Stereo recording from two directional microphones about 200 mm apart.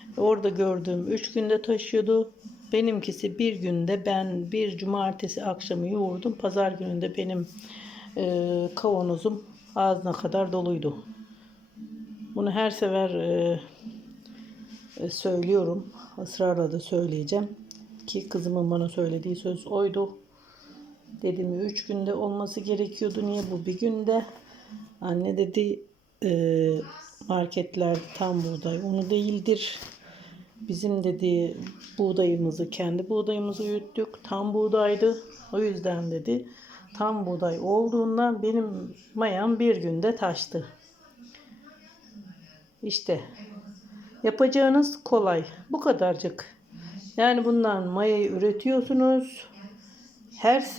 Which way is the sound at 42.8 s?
10° right (ahead or behind).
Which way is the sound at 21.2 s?
20° right (ahead or behind).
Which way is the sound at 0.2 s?
Centre (ahead or behind).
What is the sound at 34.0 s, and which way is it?
Speech, 10° right (ahead or behind).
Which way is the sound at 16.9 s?
25° right (ahead or behind).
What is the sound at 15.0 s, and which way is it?
Speech, 10° right (ahead or behind).